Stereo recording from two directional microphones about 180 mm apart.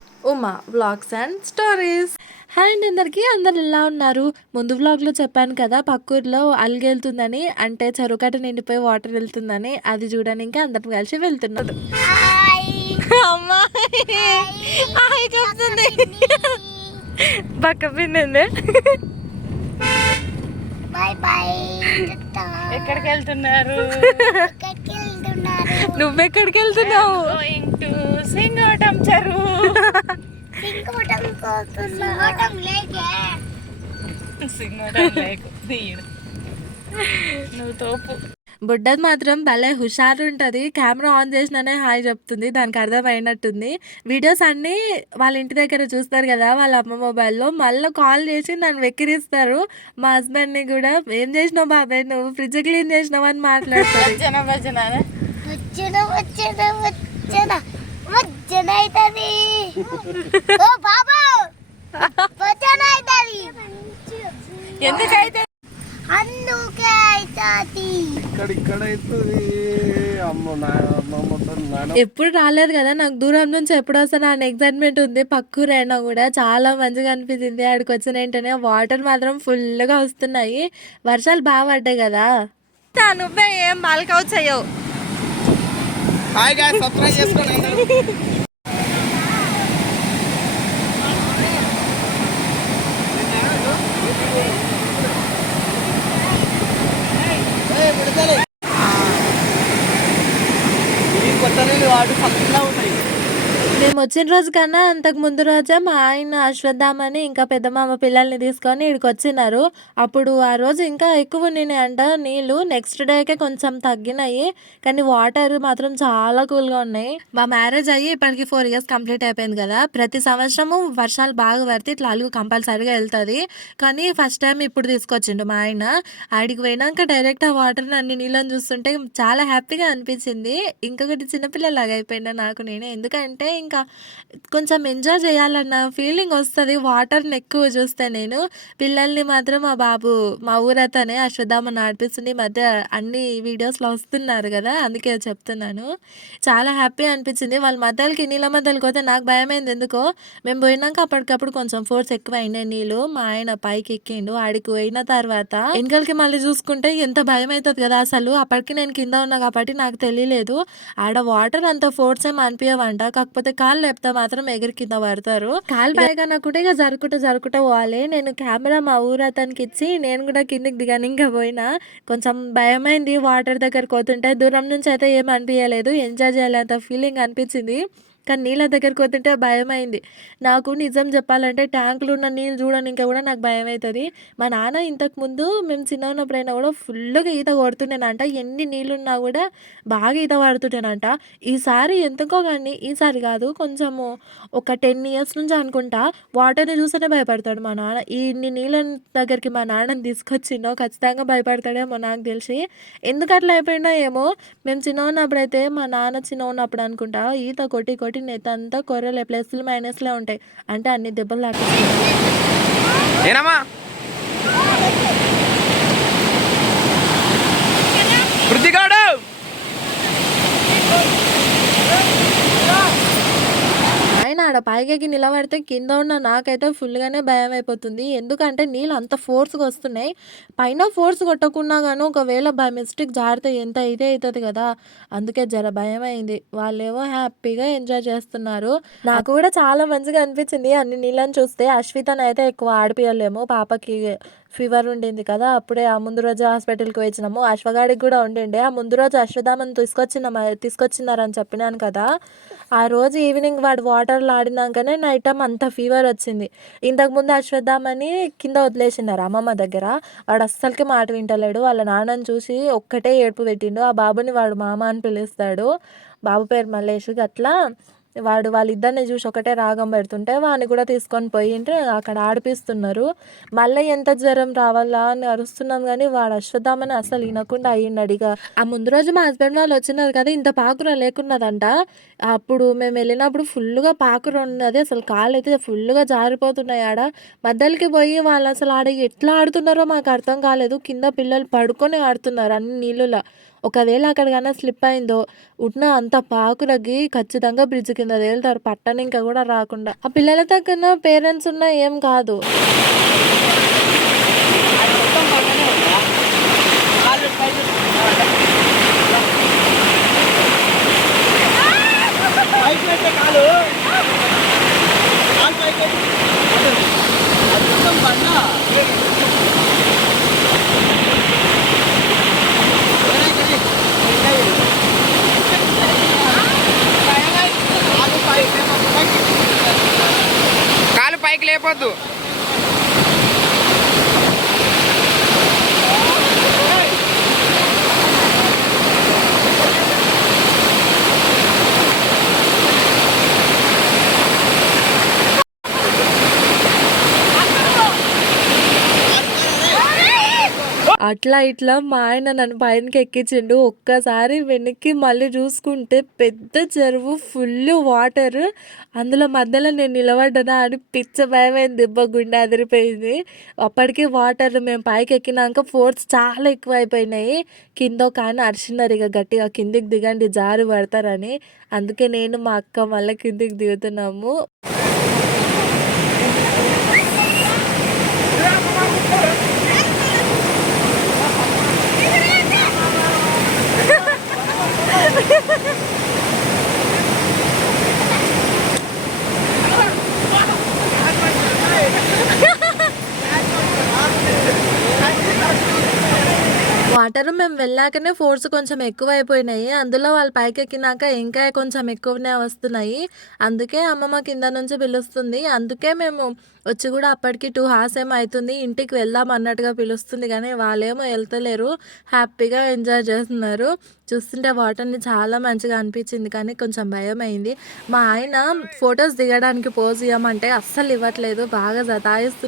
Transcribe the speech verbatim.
Uma vlogs and stories. Hi అండి అందరికీ, అందరు ఎలా ఉన్నారు? ముందు వ్లాగ్లో చెప్పాను కదా పక్కూరులో అలిగి వెళ్తుందని, అంటే చెరువు కట్ట నిండిపోయి వాటర్ వెళ్తుందని. అది చూడడానికి ఇంకా అందరం కలిసి వెళ్తున్నారు. అమ్మా చెప్తుంది పక్క పిన్నింది. ఎక్కడికి వెళ్తున్నారు? నువ్వెక్కడికి వెళ్తున్నావు? సింగోటం చెరువు. సింగోటం లేక్ తీయడు నువ్వు తోపు. బుడ్డది మాత్రం భలే హుషారు ఉంటుంది. కెమెరా ఆన్ చేసినానే హాయ్ చెప్తుంది, దానికి అర్థమైనట్టుంది. వీడియోస్ అన్నీ వాళ్ళ ఇంటి దగ్గర చూస్తారు కదా వాళ్ళ అమ్మ మొబైల్లో, మళ్ళీ కాల్ చేసి నన్ను వెక్కిరిస్తారు. మా హస్బెండ్ని కూడా ఏం చేసినావు బాబాయ్ నువ్వు, ఫ్రిడ్జ్ క్లీన్ చేసినావు అని మాట్లాడతారు. ఎందుకైతే ఎప్పుడు రాలేదు కదా నాకు, దూరం నుంచి ఎప్పుడు వస్తాను అని ఎక్సైట్మెంట్ ఉంది. పక్కూరైనా కూడా చాలా మంచిగా అనిపించింది. ఆడికి వచ్చిన వెంటనే వాటర్ మాత్రం ఫుల్గా వస్తున్నాయి. వర్షాలు బాగా పడ్డాయి కదా. నువ్వే ఏం బాల్కౌట్ చెయ్యవు. మేము వచ్చిన రోజు కన్నా అంతకు ముందు రోజే మా ఆయన అశ్వత్థామని ఇంకా పెద్ద మామ పిల్లల్ని తీసుకొని ఇక్కడికి వచ్చినారు. అప్పుడు ఆ రోజు ఇంకా ఎక్కువ ఉన్నాయి అంట నీళ్ళు. నెక్స్ట్ డేకే కొంచెం తగ్గినాయి, కానీ వాటర్ మాత్రం చాలా కూల్గా ఉన్నాయి. మా మ్యారేజ్ అయ్యి ఇప్పటికి ఫోర్ ఇయర్స్ కంప్లీట్ అయిపోయింది కదా. ప్రతి సంవత్సరము వర్షాలు బాగా పడితే ఇట్లా అలుగు కంపల్సరీగా వెళ్తుంది. కానీ ఫస్ట్ టైం ఇప్పుడు తీసుకొచ్చిండు మా ఆయన. ఆడికి పోయినాక డైరెక్ట్ ఆ వాటర్ అన్ని నీళ్ళని చూస్తుంటే చాలా హ్యాపీగా అనిపించింది. ఇంకొకటి చిన్నపిల్లలాగా అయిపోయింది నాకు నేనే, ఎందుకంటే ఇంకా కొంచెం ఎంజాయ్ చేయాలన్న ఫీలింగ్ వస్తుంది వాటర్ని ఎక్కువ చూస్తే. నేను పిల్లల్ని మాత్రం మా బాబు మా ఊరతనే అశ్వత్థామ నడిపిస్తుంది. మధ్య అన్ని వీడియోస్లో వస్తున్నారు కదా, అందుకే చెప్తున్నాను. చాలా హ్యాపీ అనిపించింది. వాళ్ళ మధ్యలోకి నీళ్ళ మధ్యలోకి పోతే నాకు భయమైంది ఎందుకో. మేము పోయినాక అప్పటికప్పుడు కొంచెం ఫోర్స్ ఎక్కువ అయినాయి నీళ్ళు. మా ఆయన పైకి ఎక్కిండు. ఆడికి పోయిన తర్వాత వెనకలకి మళ్ళీ చూసుకుంటే ఎంత భయం అవుతుంది కదా అసలు. అప్పటికి నేను కింద ఉన్నా కాబట్టి నాకు తెలియలేదు. ఆడ వాటర్ అంత ఫోర్స్ ఏం అనిపించవంట, కాకపోతే కాళ్ళు లేపితే మాత్రం ఎగిరి కింద పడతారు. కాలు పైగా కూడా ఇక జరుకుంటూ జరుకుంటూ పోవాలి. నేను కెమెరా మా ఊరు అతనికి ఇచ్చి నేను కూడా కిందికి దిగాను. ఇంకా పోయినా కొంచెం భయమైంది వాటర్ దగ్గరకు పోతుంటే. దూరం నుంచి అయితే ఏం అనిపించలేదు, ఎంజాయ్ చేయాలంత ఫీలింగ్ అనిపించింది. కానీ నీళ్ళ దగ్గరికి పోతుంటే భయం అయింది నాకు. నిజం చెప్పాలంటే ట్యాంకులు ఉన్న నీళ్ళు చూడడానికి కూడా నాకు భయం అవుతుంది. మా నాన్న ఇంతకు ముందు మేము చిన్న ఉన్నప్పుడైనా కూడా ఫుల్గా ఈత కొడుతుండేనంట. ఎన్ని నీళ్ళు ఉన్నా కూడా బాగా ఈత పడుతుండేనంట. ఈసారి ఎందుకో కానీ, ఈసారి కాదు కొంచెము ఒక టెన్ ఇయర్స్ నుంచి అనుకుంటా, వాటర్ని చూస్తేనే భయపడతాడు మా నాన్న. ఇన్ని నీళ్ళ దగ్గరికి మా నాన్నని తీసుకొచ్చిండో ఖచ్చితంగా భయపడతాడేమో నాకు తెలిసి. ఎందుకు అట్లా అయిపోయినా ఏమో. మేము చిన్న ఉన్నప్పుడైతే మా నాన్న చిన్న ఉన్నప్పుడు అనుకుంటా ఈత కొట్టి కొట్టి నెత్త అంతా కొర్రలే ప్లస్లు మైనస్లే ఉంటాయి, అంటే అన్ని దెబ్బలు తాకిస్తాయి. ఆయన ఆడ పైకెక్కి నిలబడితే కింద ఉన్న నాకైతే ఫుల్గానే భయం అయిపోతుంది. ఎందుకంటే నీళ్ళు అంత ఫోర్స్గా వస్తున్నాయి. పైన ఫోర్స్ కొట్టకున్నా కానీ ఒకవేళ బై మిస్టేక్ జారితే ఎంత ఇదే అవుతుంది కదా, అందుకే జర భయం అయింది. వాళ్ళేమో హ్యాపీగా ఎంజాయ్ చేస్తున్నారు. నాకు కూడా చాలా మంచిగా అనిపించింది అన్ని నీళ్ళని చూస్తే. అశ్వితను అయితే ఎక్కువ ఆడిపియలేము, పాపకి ఫీవర్ ఉండింది కదా, అప్పుడే ఆ ముందు రోజు హాస్పిటల్కి వచ్చినాము. అశ్వగాడికి కూడా ఉండిండే. ఆ ముందు రోజు అశ్వధామని తీసుకొచ్చిన తీసుకొచ్చినారని చెప్పినాను కదా, ఆ రోజు ఈవినింగ్ వాడు వాటర్లో ఆడినాకనే నైట్ టైం అంత ఫీవర్ వచ్చింది. ఇంతకుముందు అశ్వధామని కింద వదిలేసినారు అమ్మమ్మ దగ్గర. వాడు అస్సలకి మాట వింటలేడు. వాళ్ళ నాన్నని చూసి ఒక్కటే ఏడుపు పెట్టిండు. ఆ బాబుని వాడు మామ అని పిలుస్తాడు. బాబు పేరు మల్లేష్. అట్లా వాడు వాళ్ళిద్దరిని చూసి ఒకటే రాగం పెడుతుంటే వాడిని కూడా తీసుకొని పోయింటే అక్కడ ఆడిపిస్తున్నారు. మళ్ళీ ఎంత జ్వరం రావాలా అని అరుస్తున్నాం కానీ వాడు అశ్వత్థామని అసలు వినకుండా అయ్యిండు అడిగా. ఆ ముందు రోజు మా హస్బెండ్ వాళ్ళు వచ్చినారు కదా, ఇంత పాకుర లేకున్నదంట. అప్పుడు మేము వెళ్ళినప్పుడు ఫుల్గా పాకుర ఉన్నది. అసలు కాళ్ళు అయితే ఫుల్గా జారిపోతున్నాయి. ఆడ మధ్యలోకి పోయి వాళ్ళు అసలు ఆడ ఎట్లా ఆడుతున్నారో మాకు అర్థం కాలేదు. కింద పిల్లలు పడుకొని ఆడుతున్నారు అన్ని నీళ్ళలో. ఒకవేళ అక్కడికైనా స్లిప్ అయిందో ఉట్న అంత పాకురగి ఖచ్చితంగా బ్రిడ్జ్ కింద తేలుతారు, పట్టని ఇంకా కూడా రాకుండా. ఆ పిల్లల దగ్గర పేరెంట్స్ ఉన్నా ఏం కాదు. కాలు పైకి లేపొద్దు. అట్లా ఇట్లా మా ఆయన నన్ను పైనకి ఎక్కించిండు. ఒక్కసారి వెనక్కి మళ్ళీ చూసుకుంటే పెద్ద చెరువు, ఫుల్ వాటర్. అందులో మధ్యలో నేను నిలబడ్డానా అని పిచ్చ భయమైంది. దెబ్బ గుండె అదిరిపోయింది. అప్పటికి వాటర్ మేము పైకి ఎక్కినాక ఫోర్స్ చాలా ఎక్కువ అయిపోయినాయి. కింద ఒక ఆయన అరిచినారు ఇక గట్టిగా, కిందికి దిగండి జారు పడతారని. అందుకే నేను మా అక్క మళ్ళీ కిందికి దిగుతున్నాము. వాటర్ మేము వెళ్ళాకనే ఫోర్స్ కొంచెం ఎక్కువ అయిపోయినాయి. అందులో వాళ్ళు పైకి ఎక్కినాక ఇంకా కొంచెం ఎక్కువనే వస్తున్నాయి. అందుకే అమ్మమ్మ కింద నుంచి పిలుస్తుంది. అందుకే మేము వచ్చి కూడా అప్పటికి టూ హార్స్ ఏమో అవుతుంది, ఇంటికి వెళ్దాం అన్నట్టుగా పిలుస్తుంది. కానీ వాళ్ళేమో వెళ్తలేరు, హ్యాపీగా ఎంజాయ్ చేస్తున్నారు. చూస్తుంటే వాటర్ని చాలా మంచిగా అనిపించింది, కానీ కొంచెం భయం అయింది. మా ఆయన ఫొటోస్ దిగడానికి పోజ్ ఇవ్వమంటే అస్సలు ఇవ్వట్లేదు, బాగా సతాయిస్తుంది.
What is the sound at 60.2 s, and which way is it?
Speech, 10° left (ahead or behind).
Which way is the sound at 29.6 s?
15° left (ahead or behind).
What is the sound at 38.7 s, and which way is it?
Speech, 50° right (ahead or behind).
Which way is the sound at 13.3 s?
45° left (ahead or behind).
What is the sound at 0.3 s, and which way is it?
A woman's voice, 5° left (ahead or behind).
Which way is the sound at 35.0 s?
30° left (ahead or behind).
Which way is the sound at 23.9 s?
10° left (ahead or behind).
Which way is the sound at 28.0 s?
90° left.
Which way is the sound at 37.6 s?
85° left.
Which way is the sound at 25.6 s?
20° left (ahead or behind).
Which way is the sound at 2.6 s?
50° right (ahead or behind).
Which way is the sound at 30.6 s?
15° left (ahead or behind).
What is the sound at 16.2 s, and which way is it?
Speech, 35° left (ahead or behind).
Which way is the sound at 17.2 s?
10° left (ahead or behind).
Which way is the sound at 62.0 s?
20° left (ahead or behind).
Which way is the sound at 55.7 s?
Centre (ahead or behind).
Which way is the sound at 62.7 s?
Centre (ahead or behind).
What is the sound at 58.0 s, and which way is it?
Speech, 10° left (ahead or behind).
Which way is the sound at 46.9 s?
50° right (ahead or behind).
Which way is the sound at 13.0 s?
25° left (ahead or behind).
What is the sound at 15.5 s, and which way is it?
Speech, 55° left (ahead or behind).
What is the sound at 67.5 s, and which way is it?
Child singing, 25° right (ahead or behind).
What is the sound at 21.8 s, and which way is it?
A woman's voice, centre (ahead or behind).